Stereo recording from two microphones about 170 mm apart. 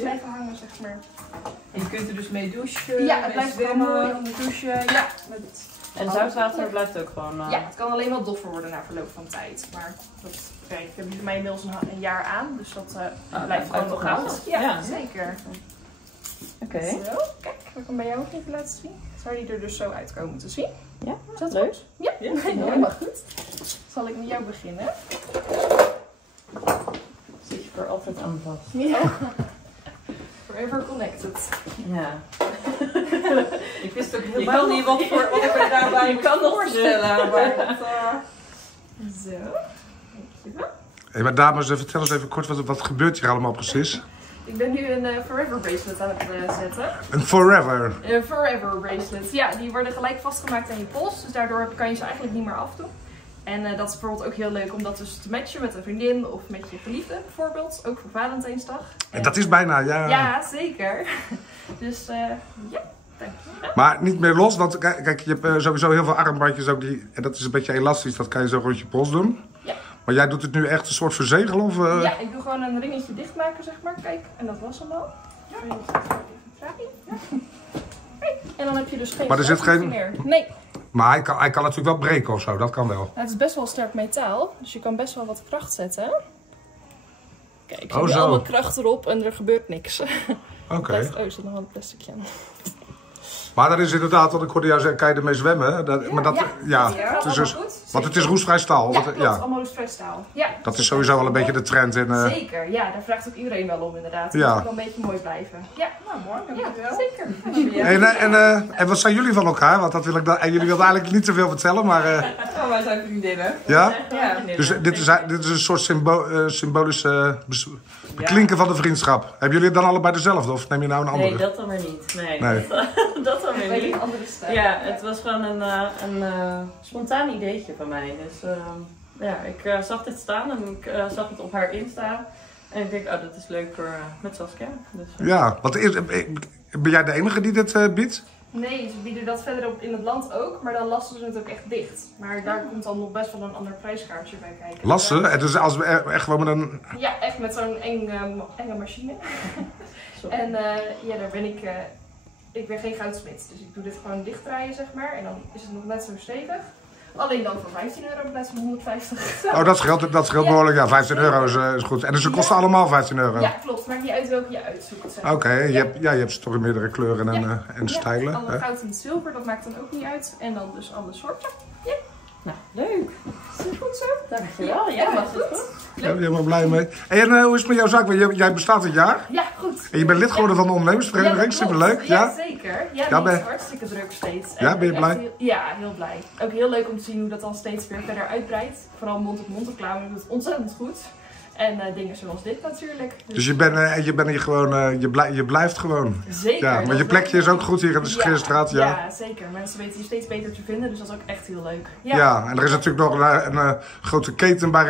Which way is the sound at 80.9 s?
Centre (ahead or behind).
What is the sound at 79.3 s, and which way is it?
Speech, centre (ahead or behind).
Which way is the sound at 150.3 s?
5° right (ahead or behind).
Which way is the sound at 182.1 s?
5° right (ahead or behind).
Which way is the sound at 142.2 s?
5° right (ahead or behind).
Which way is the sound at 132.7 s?
Centre (ahead or behind).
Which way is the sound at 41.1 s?
Centre (ahead or behind).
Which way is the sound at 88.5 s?
40° right (ahead or behind).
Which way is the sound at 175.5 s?
Centre (ahead or behind).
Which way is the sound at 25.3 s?
25° right (ahead or behind).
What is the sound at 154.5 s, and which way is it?
A man's voice, 5° right (ahead or behind).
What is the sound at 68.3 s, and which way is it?
Speech, 5° right (ahead or behind).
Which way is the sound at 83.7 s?
30° right (ahead or behind).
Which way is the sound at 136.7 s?
5° right (ahead or behind).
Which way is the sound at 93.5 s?
Centre (ahead or behind).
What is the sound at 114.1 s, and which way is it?
A man's voice, centre (ahead or behind).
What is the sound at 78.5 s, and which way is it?
Speech, 25° right (ahead or behind).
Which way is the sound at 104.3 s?
Centre (ahead or behind).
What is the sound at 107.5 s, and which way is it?
A man's voice, centre (ahead or behind).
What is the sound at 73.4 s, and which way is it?
A woman's voice, 10° right (ahead or behind).